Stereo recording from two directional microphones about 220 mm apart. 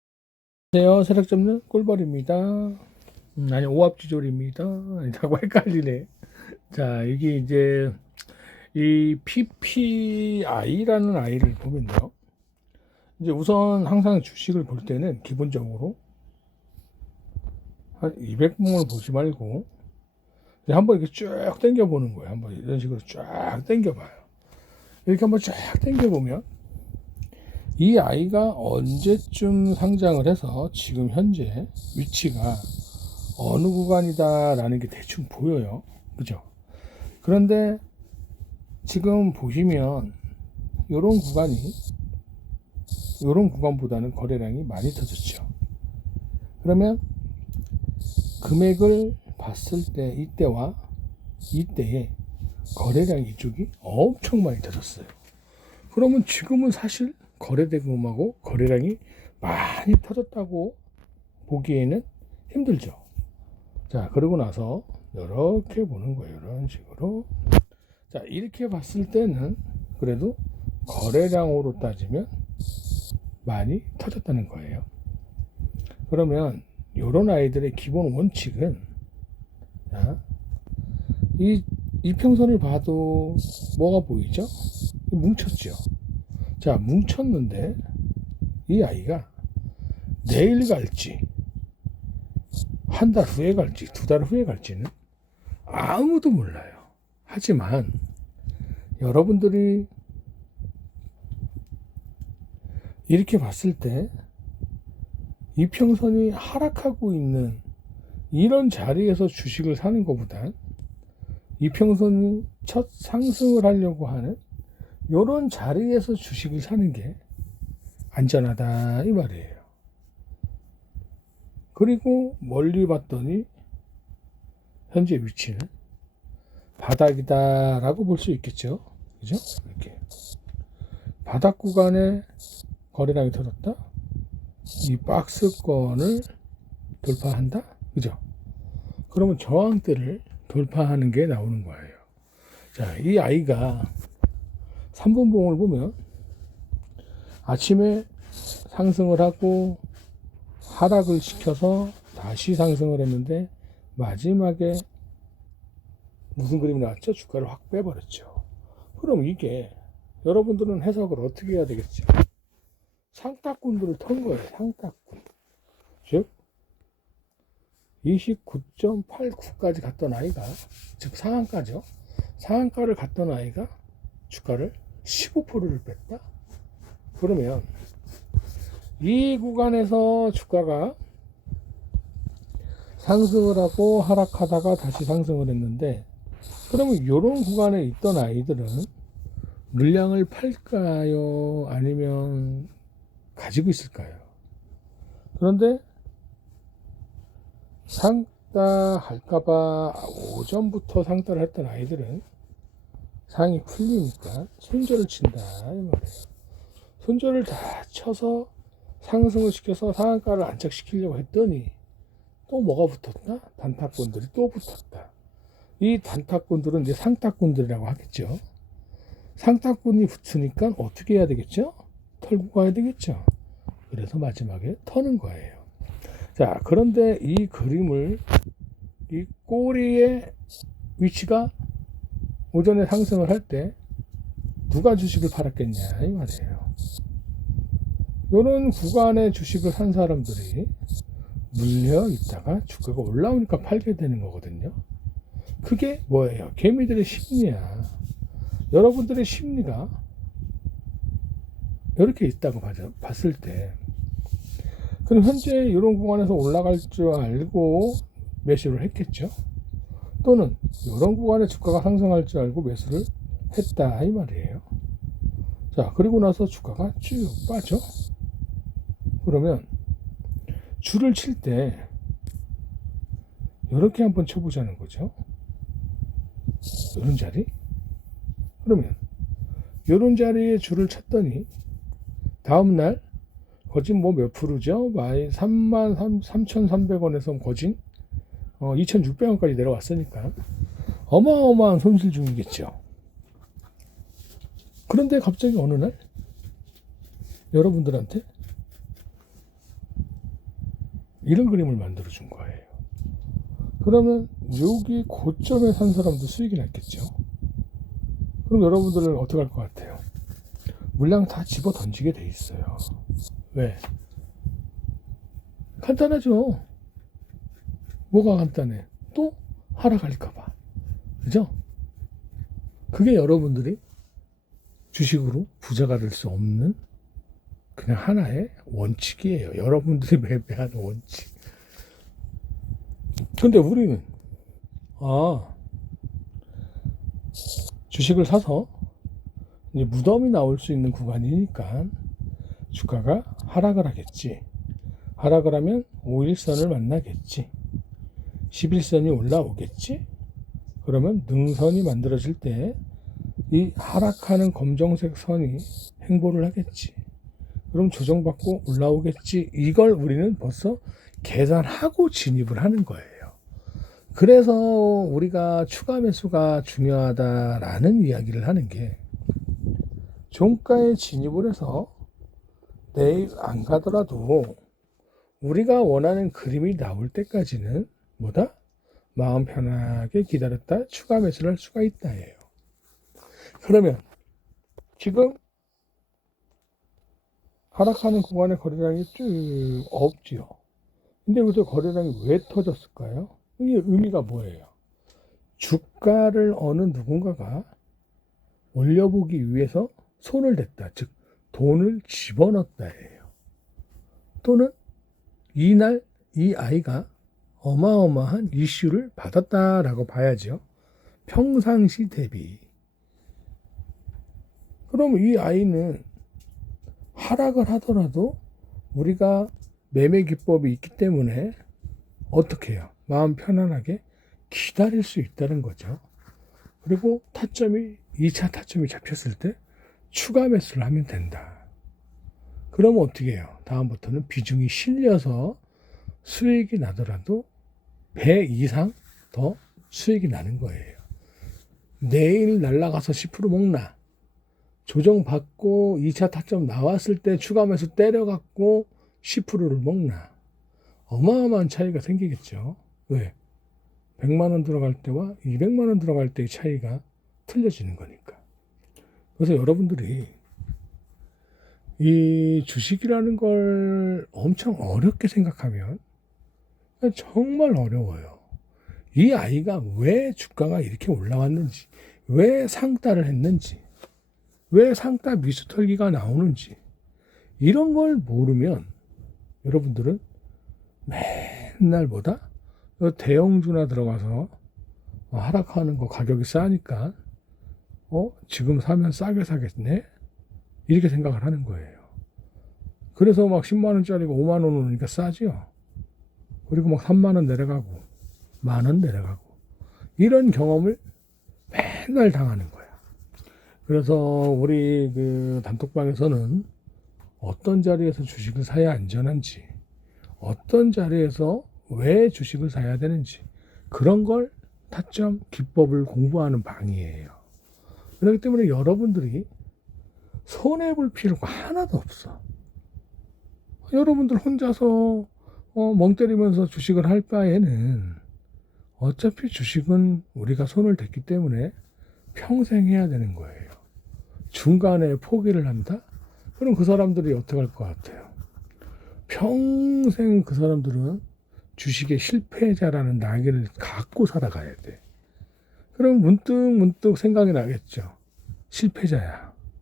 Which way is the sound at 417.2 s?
5° left (ahead or behind).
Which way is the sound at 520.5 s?
15° left (ahead or behind).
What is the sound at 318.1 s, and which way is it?
Speech, centre (ahead or behind).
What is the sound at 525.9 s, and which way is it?
Speech, 5° right (ahead or behind).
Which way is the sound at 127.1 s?
15° right (ahead or behind).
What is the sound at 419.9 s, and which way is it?
Speech, 5° right (ahead or behind).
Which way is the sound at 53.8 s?
5° right (ahead or behind).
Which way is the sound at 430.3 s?
Centre (ahead or behind).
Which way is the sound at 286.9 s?
Centre (ahead or behind).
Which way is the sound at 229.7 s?
Centre (ahead or behind).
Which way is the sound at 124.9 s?
5° left (ahead or behind).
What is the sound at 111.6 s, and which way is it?
Speech, 10° right (ahead or behind).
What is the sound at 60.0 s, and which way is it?
A woman's voice, 10° left (ahead or behind).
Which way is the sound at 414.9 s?
Centre (ahead or behind).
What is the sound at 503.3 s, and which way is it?
Mantra, centre (ahead or behind).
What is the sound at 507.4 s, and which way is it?
Speech, 10° left (ahead or behind).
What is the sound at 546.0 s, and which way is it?
Speech, 5° right (ahead or behind).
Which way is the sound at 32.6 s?
40° left (ahead or behind).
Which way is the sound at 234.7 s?
20° right (ahead or behind).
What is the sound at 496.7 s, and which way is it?
A man's voice, centre (ahead or behind).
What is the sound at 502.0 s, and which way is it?
Speech, 5° right (ahead or behind).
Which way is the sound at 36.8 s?
Centre (ahead or behind).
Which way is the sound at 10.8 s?
5° left (ahead or behind).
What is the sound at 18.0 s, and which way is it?
Speech, 5° left (ahead or behind).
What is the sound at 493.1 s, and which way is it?
Speech, 5° left (ahead or behind).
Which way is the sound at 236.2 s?
40° left (ahead or behind).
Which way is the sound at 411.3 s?
10° left (ahead or behind).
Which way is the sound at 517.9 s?
Centre (ahead or behind).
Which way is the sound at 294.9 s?
15° left (ahead or behind).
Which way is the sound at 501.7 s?
5° right (ahead or behind).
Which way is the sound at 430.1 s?
Centre (ahead or behind).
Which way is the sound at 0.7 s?
25° left (ahead or behind).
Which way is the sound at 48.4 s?
20° right (ahead or behind).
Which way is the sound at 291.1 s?
20° right (ahead or behind).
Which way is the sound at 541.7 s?
Centre (ahead or behind).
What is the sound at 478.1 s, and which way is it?
Speech, 10° left (ahead or behind).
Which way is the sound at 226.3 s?
5° right (ahead or behind).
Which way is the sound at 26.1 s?
5° right (ahead or behind).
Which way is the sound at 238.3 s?
20° right (ahead or behind).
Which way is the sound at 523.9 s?
5° right (ahead or behind).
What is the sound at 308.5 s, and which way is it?
Speech, 20° right (ahead or behind).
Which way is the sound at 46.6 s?
20° right (ahead or behind).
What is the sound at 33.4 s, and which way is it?
Speech, 20° right (ahead or behind).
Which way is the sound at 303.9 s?
20° right (ahead or behind).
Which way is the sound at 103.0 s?
5° right (ahead or behind).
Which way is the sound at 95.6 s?
5° right (ahead or behind).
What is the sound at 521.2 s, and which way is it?
Speech, 5° right (ahead or behind).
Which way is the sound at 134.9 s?
15° right (ahead or behind).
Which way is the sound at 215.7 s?
Centre (ahead or behind).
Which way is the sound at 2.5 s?
Centre (ahead or behind).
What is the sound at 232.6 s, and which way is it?
Speech, 15° right (ahead or behind).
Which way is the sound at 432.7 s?
Centre (ahead or behind).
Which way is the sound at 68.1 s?
10° right (ahead or behind).